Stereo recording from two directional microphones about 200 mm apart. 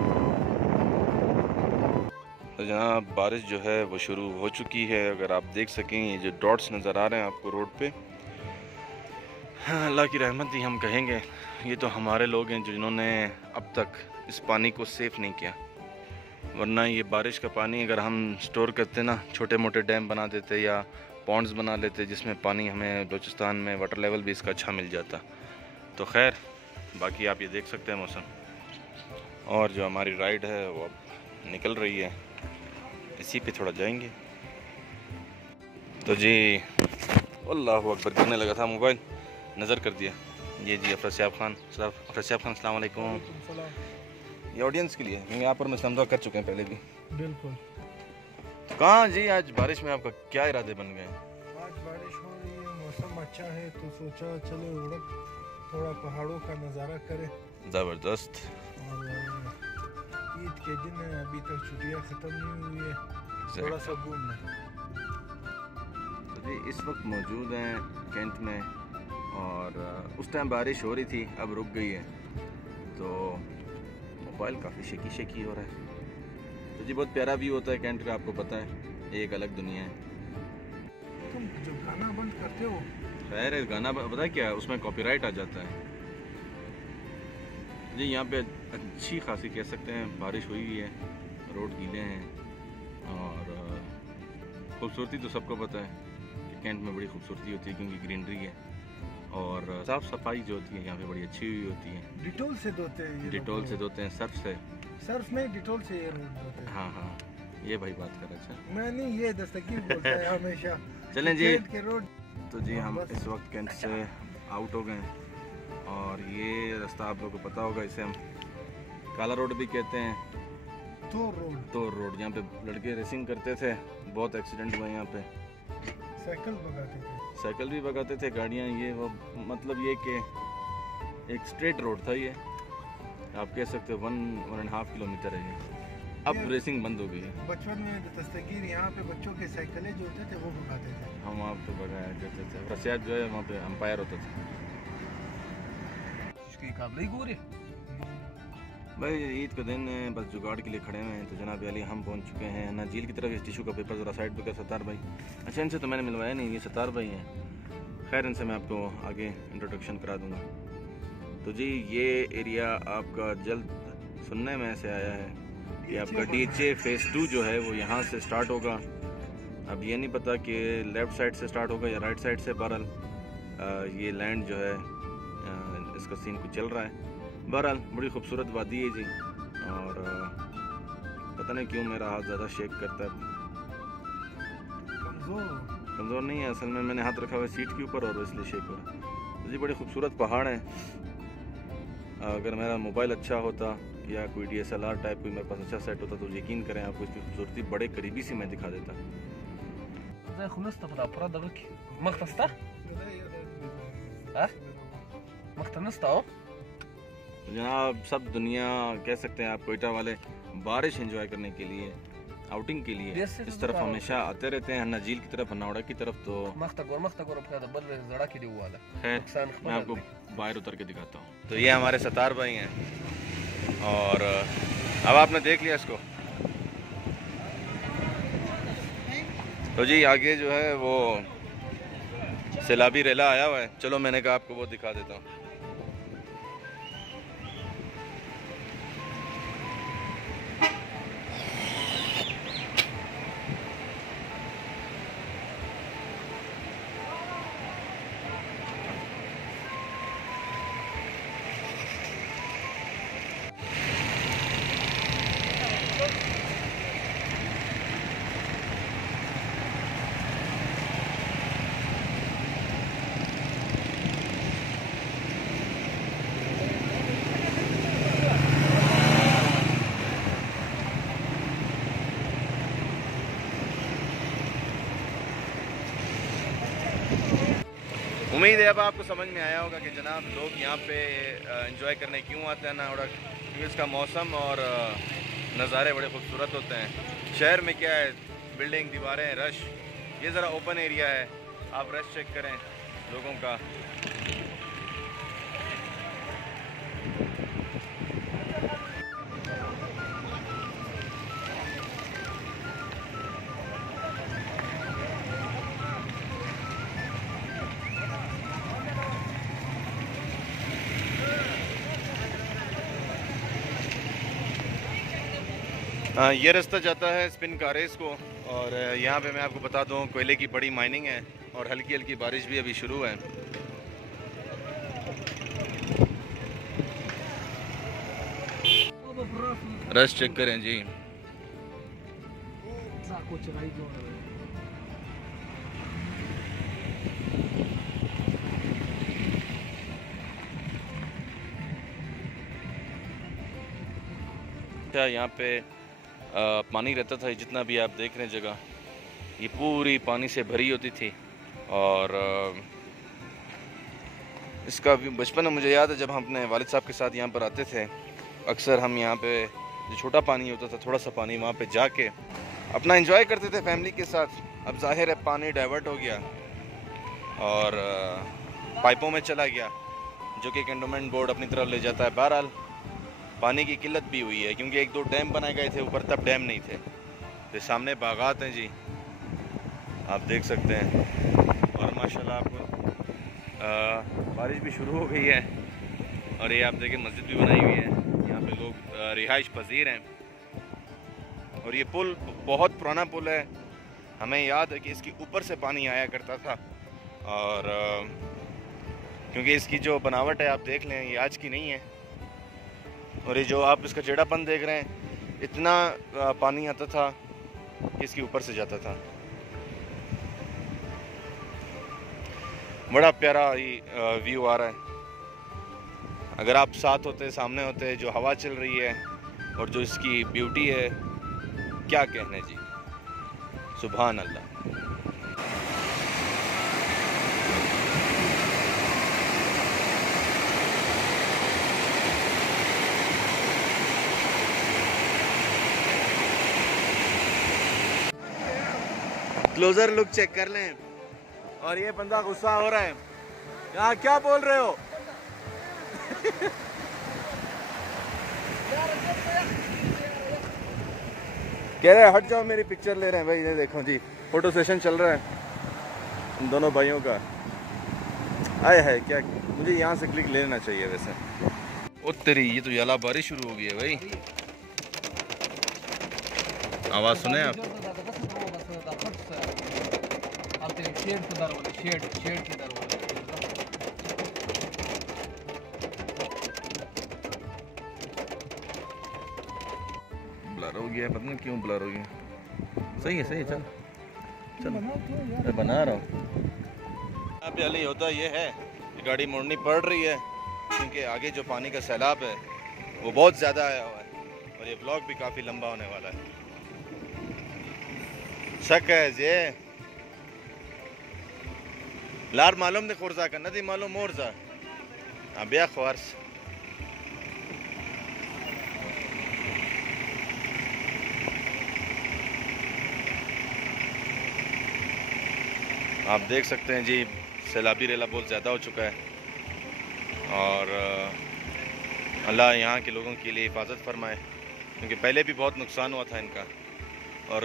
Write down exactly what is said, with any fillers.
तो जनाब बारिश जो है वो शुरू हो चुकी है। अगर आप देख सकें ये जो डॉट्स नज़र आ रहे हैं आपको रोड पे, हाँ, अल्लाह की रहमत ही हम कहेंगे। ये तो हमारे लोग हैं जिन्होंने अब तक इस पानी को सेफ नहीं किया, वरना ये बारिश का पानी अगर हम स्टोर करते ना, छोटे मोटे डैम बना देते या पॉन्ड्स बना लेते जिसमें पानी हमें बलूचिस्तान में वाटर लेवल भी इसका अच्छा मिल जाता। तो खैर बाकी आप ये देख सकते हैं मौसम। और जो हमारी राइड है वो अब निकल रही है, इसी पे थोड़ा जाएंगे। तो जी अल्लाह अकबर करने लगा था, मोबाइल नज़र कर दिया। ये जी अफरसियाब खान, अफरसियाब खान अस्सलाम वालेकुम। ये ऑडियंस के लिए क्योंकि यहाँ पर मैं समझा कर चुके हैं पहले भी। बिल्कुल। तो कहाँ जी आज बारिश में आपका क्या इरादे बन गए? आज बारिश हो रही है, मौसम अच्छा है तो सोचा चलो उड़क थोड़ा पहाड़ों का नज़ारा करें। ज़बरदस्त। ईद के दिन है, अभी तक छुट्टियाँ ख़त्म नहीं हुई है, थोड़ा सा घूमना। तो जी इस वक्त मौजूद हैं कैंट में और उस टाइम बारिश हो रही थी, अब रुक गई है। तो मोबाइल काफ़ी शेकी शेकी हो रहा है। तो जी बहुत प्यारा व्यू होता है कैंट का, आपको पता है, एक अलग दुनिया है। तुम जो गाना बंद करते हो, खैर गाना पता है क्या, उसमें कॉपीराइट आ जाता है जी। यहाँ पे अच्छी खासी कह सकते हैं बारिश हुई हुई है, रोड गीले हैं और खूबसूरती तो सबको पता है कि कैंट में बड़ी खूबसूरती होती है क्योंकि ग्रीनरी है और साफ़ सफाई जो होती है यहाँ पे बड़ी अच्छी हुई होती है। डिटोल से धोते हैं, डिटोल से धोते हैं, सर्फ से, सर्फ नहीं डिटोल से ये धोते हैं। हाँ हाँ ये भाई बात कर। अच्छा मैं नहीं, ये दस्तगीर बोलता है हमेशा। चलें जी के रोड। तो जी हम इस वक्त कैंट से आउट हो गए और ये रास्ता आप लोगों को पता होगा, इसे हम काला रोड भी कहते हैं। तोर रोड, तोर रोड, यहाँ पे लड़के रेसिंग करते थे, बहुत एक्सीडेंट हुए यहाँ पे। साइकिल भगाते थे, साइकिल भी भगाते थे, गाड़ियाँ, ये वो मतलब ये कि एक स्ट्रेट रोड था ये, आप कह सकते हो one one and half kilometre है ये। अब रेसिंग बंद हो गई है। बचपन में दस्तगीर यहाँ पे बच्चों के साइकिलें जो होते थे वो भगाते थे, हम वहाँ पे भगाया करते थे। प्रसियाद जो है वहाँ पे अंपायर होता था। भाई ईद का दिन है, बस जुगाड़ के लिए खड़े हुए हैं। तो जनाब अली हम पहुंच चुके हैं ना झील की तरफ। इस टिशू का पेपर ज़रा साइड पे कर सत्तार भाई। अच्छा इनसे तो मैंने मिलवाया नहीं, ये सत्तार भाई हैं। खैर इनसे मैं आपको आगे इंट्रोडक्शन करा दूंगा। तो जी ये एरिया आपका जल्द सुनने में ऐसे आया है कि आपका D H A phase two जो है वो यहाँ से स्टार्ट होगा। अब ये नहीं पता कि लेफ़्ट साइड से स्टार्ट होगा या राइट साइड से, बहरहाल ये लैंड जो है आ, इसका सीन कुछ चल रहा है। बहरहाल बड़ी खूबसूरत वादी है जी और पता नहीं क्यों मेरा हाथ ज़्यादा शेक करता है। कमज़ोर कमज़ोर नहीं है, असल में मैंने हाथ रखा हुआ है सीट के ऊपर और इसलिए शेक हो रहा है। तो जी बड़ी खूबसूरत पहाड़ है। अगर मेरा मोबाइल अच्छा होता या कोई D S L R type कोई मेरे पास अच्छा सेट होता तो यकीन करें आपको इसकी खूबसूरती बड़े करीबी से मैं दिखा देता। जनाब सब दुनिया कह सकते हैं आप कोयटा वाले बारिश एंजॉय करने के लिए, आउटिंग के लिए इस तरफ हमेशा आते रहते हैं, ना झील की तरफ नावड़ा की तरफ। तो खैर मैं आपको बाहर उतर के दिखाता हूँ। तो ये हमारे सतार भाई हैं और अब आपने देख लिया इसको। तो जी आगे जो है वो सैलाबी रेला आया हुआ है, चलो मैंने कहा आपको वो दिखा देता हूँ। उम्मीद है अब आपको समझ में आया होगा कि जनाब लोग यहाँ पे एंजॉय करने क्यों आते हैं नावड़ा। इसका मौसम और नज़ारे बड़े खूबसूरत होते हैं। शहर में क्या है, बिल्डिंग, दीवारें, रश। ये ज़रा ओपन एरिया है, आप रश चेक करें लोगों का। हाँ, ये रास्ता जाता है स्पिन कारेज को, और यहाँ पे मैं आपको बता दूँ कोयले की बड़ी माइनिंग है और हल्की हल्की बारिश भी अभी शुरू है। रश चेक करें जी। अच्छा, यहाँ पे आ, पानी रहता था, जितना भी आप देख रहे हैं जगह, ये पूरी पानी से भरी होती थी। और आ, इसका बचपन में मुझे याद है, जब हम अपने वालिद साहब के साथ यहाँ पर आते थे, अक्सर हम यहाँ पे जो छोटा पानी होता था, थोड़ा सा पानी, वहाँ पे जाके अपना एंजॉय करते थे फैमिली के साथ। अब जाहिर है पानी डाइवर्ट हो गया और आ, पाइपों में चला गया, जो कि कैंटोनमेंट बोर्ड अपनी तरफ ले जाता है। बहरहाल पानी की किल्लत भी हुई है, क्योंकि एक दो डैम बनाए गए थे ऊपर, तब डैम नहीं थे। तो सामने बागात हैं जी, आप देख सकते हैं। और माशाल्लाह आपको बारिश भी शुरू हो गई है, और ये आप देखें मस्जिद भी बनाई हुई है, यहाँ पे लोग रिहाइश पजीर हैं। और ये पुल बहुत पुराना पुल है, हमें याद है कि इसके ऊपर से पानी आया करता था। और क्योंकि इसकी जो बनावट है आप देख लें, ये आज की नहीं है। और ये जो आप इसका टेढ़ापन देख रहे हैं, इतना पानी आता था कि इसके ऊपर से जाता था। बड़ा प्यारा ये व्यू आ रहा है। अगर आप साथ होते, सामने होते, जो हवा चल रही है और जो इसकी ब्यूटी है, क्या कहने जी, सुभान अल्लाह। क्लोजर लुक चेक कर लें। और ये बंदा गुस्सा हो रहा है, यहाँ क्या बोल रहे हो? कह रहे हट जाओ, मेरी पिक्चर ले रहे हैं भाई। ये देखो जी, फोटो सेशन चल रहा है इन दोनों भाइयों का। आए है क्या, मुझे यहाँ से क्लिक लेना चाहिए वैसे। ओ तेरी, ये तो याला बारिश शुरू हो गई है भाई। आवाज सुने आप? शेड शेड शेड के दर ब्लर हो गया, पता नहीं क्यों ब्लर हो गया। सही है, सही है, चल चल मैं बना रहा हूँ। यहाँ पे अली होता ये है कि गाड़ी मोड़नी पड़ रही है, क्योंकि आगे जो पानी का सैलाब है वो बहुत ज़्यादा आया हुआ है, और ये ब्लॉग भी काफ़ी लंबा होने वाला है। शक है ये लार मालूम ने खुर्जा का नदी मालूम मोरजा अबिया ख्वार्स। आप देख सकते हैं जी, सैलाबी रेला बहुत ज़्यादा हो चुका है, और अल्लाह यहाँ के लोगों के लिए हिफाजत फरमाए, क्योंकि पहले भी बहुत नुकसान हुआ था इनका। और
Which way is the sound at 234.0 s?
10° right (ahead or behind).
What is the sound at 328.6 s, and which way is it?
Vehicle, 25° left (ahead or behind).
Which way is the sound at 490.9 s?
5° left (ahead or behind).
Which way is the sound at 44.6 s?
15° right (ahead or behind).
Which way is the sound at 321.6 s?
15° left (ahead or behind).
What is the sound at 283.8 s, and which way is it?
Speech, 10° left (ahead or behind).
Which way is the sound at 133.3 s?
5° left (ahead or behind).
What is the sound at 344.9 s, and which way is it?
Speech, centre (ahead or behind).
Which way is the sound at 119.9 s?
Centre (ahead or behind).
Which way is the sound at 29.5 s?
Centre (ahead or behind).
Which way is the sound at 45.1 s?
25° right (ahead or behind).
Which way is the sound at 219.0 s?
Centre (ahead or behind).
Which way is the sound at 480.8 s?
10° left (ahead or behind).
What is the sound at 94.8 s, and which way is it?
Speech, centre (ahead or behind).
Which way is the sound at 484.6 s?
Centre (ahead or behind).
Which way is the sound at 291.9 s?
Centre (ahead or behind).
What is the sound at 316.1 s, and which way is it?
Speech, centre (ahead or behind).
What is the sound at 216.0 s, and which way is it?
Speech, centre (ahead or behind).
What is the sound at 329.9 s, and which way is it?
A man's voice, 5° left (ahead or behind).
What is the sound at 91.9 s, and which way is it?
Speech, centre (ahead or behind).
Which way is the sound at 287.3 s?
15° left (ahead or behind).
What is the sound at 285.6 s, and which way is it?
Speech, 15° left (ahead or behind).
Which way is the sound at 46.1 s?
40° right (ahead or behind).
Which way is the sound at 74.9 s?
Centre (ahead or behind).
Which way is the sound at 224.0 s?
Centre (ahead or behind).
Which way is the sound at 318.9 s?
5° left (ahead or behind).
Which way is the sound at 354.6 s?
15° left (ahead or behind).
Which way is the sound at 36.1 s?
Centre (ahead or behind).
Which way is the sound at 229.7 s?
Centre (ahead or behind).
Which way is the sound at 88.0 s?
5° left (ahead or behind).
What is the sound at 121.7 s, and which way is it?
Speech, centre (ahead or behind).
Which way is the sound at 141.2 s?
Centre (ahead or behind).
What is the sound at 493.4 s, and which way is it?
Speech, 15° right (ahead or behind).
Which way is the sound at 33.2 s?
Centre (ahead or behind).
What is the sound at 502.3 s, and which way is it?
Speech, 10° left (ahead or behind).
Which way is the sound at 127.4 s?
Centre (ahead or behind).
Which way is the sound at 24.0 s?
20° left (ahead or behind).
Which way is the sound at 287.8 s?
15° left (ahead or behind).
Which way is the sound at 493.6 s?
Centre (ahead or behind).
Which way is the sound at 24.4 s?
Centre (ahead or behind).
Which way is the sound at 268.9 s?
10° left (ahead or behind).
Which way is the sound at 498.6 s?
10° left (ahead or behind).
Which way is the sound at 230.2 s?
15° left (ahead or behind).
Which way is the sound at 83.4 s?
5° left (ahead or behind).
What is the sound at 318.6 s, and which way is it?
Speech, 25° left (ahead or behind).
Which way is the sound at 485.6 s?
20° left (ahead or behind).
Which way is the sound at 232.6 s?
5° left (ahead or behind).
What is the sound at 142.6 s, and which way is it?
Speech, 5° right (ahead or behind).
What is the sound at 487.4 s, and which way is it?
Speech, 10° right (ahead or behind).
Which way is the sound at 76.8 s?
Centre (ahead or behind).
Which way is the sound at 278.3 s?
10° left (ahead or behind).